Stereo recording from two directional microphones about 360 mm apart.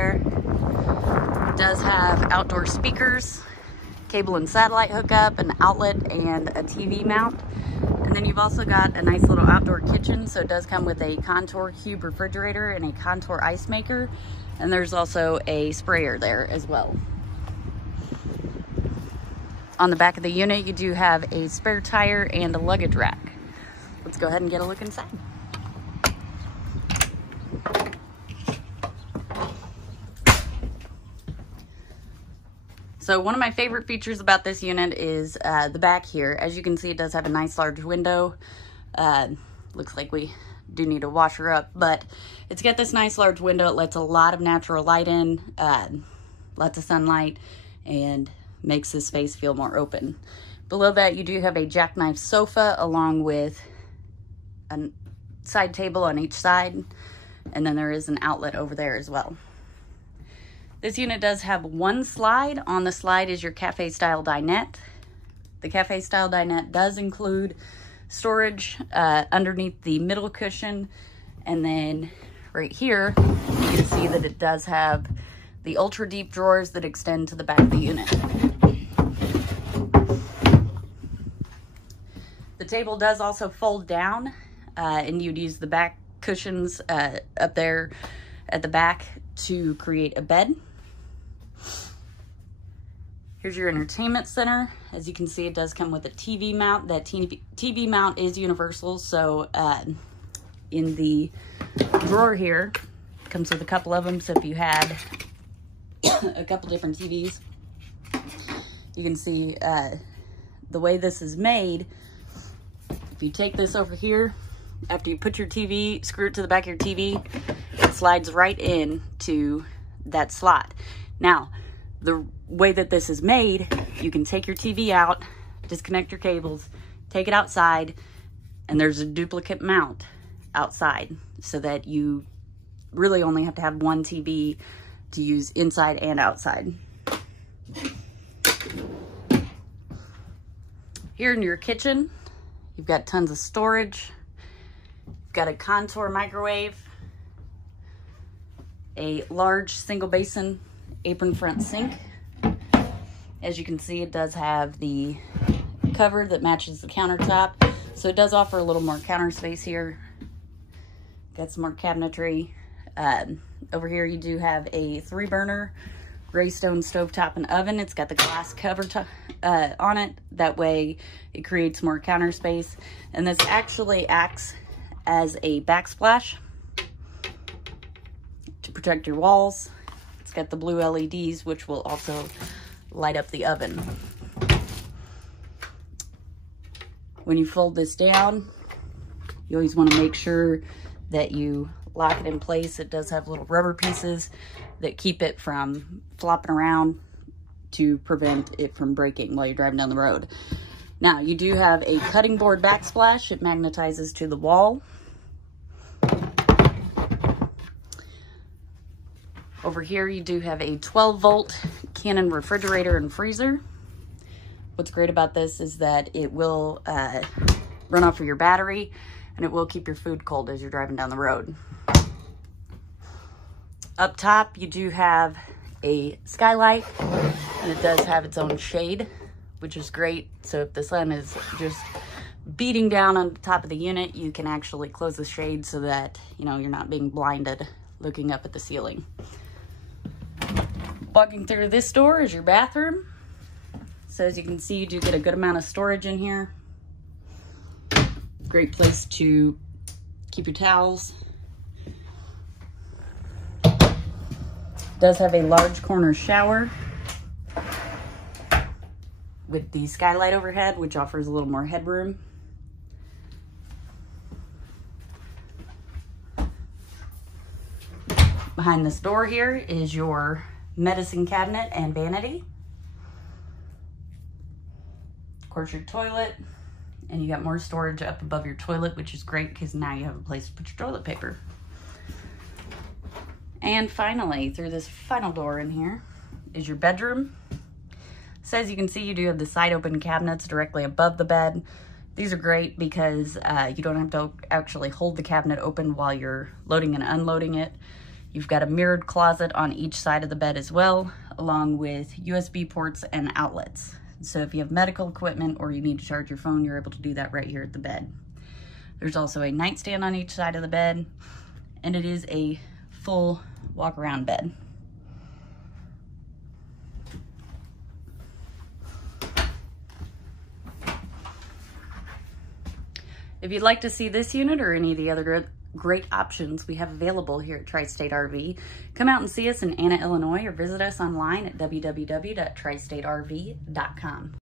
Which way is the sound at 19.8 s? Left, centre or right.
Centre.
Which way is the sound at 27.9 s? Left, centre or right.
Right.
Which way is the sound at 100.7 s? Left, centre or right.
Centre.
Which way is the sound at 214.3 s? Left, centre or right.
Centre.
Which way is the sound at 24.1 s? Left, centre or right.
Centre.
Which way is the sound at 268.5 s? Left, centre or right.
Centre.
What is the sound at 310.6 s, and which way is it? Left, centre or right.
Speech, centre.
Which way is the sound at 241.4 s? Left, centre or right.
Centre.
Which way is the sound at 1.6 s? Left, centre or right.
Centre.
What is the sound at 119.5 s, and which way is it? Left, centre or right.
Speech, centre.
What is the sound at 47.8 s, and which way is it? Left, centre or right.
Speech, centre.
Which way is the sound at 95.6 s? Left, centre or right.
Centre.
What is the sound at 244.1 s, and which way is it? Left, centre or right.
Speech, centre.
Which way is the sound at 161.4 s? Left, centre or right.
Centre.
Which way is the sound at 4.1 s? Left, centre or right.
Centre.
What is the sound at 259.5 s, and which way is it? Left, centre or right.
Speech, centre.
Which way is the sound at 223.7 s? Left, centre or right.
Centre.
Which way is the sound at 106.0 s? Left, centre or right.
Centre.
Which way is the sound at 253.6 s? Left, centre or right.
Centre.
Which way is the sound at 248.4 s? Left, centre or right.
Centre.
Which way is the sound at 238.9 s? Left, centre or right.
Centre.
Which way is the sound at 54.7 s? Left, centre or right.
Centre.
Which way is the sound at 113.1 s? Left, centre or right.
Centre.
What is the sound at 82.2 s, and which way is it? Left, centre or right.
Speech, centre.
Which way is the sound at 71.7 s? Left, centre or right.
Centre.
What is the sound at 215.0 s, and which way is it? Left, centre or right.
A woman's voice, centre.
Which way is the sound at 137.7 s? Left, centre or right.
Centre.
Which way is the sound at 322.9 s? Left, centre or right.
Centre.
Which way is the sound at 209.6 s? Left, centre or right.
Centre.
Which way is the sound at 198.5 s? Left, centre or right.
Centre.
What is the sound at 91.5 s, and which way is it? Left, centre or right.
Snort, centre.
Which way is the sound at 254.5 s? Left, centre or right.
Centre.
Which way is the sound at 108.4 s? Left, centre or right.
Centre.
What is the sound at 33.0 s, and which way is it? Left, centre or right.
A woman's voice, centre.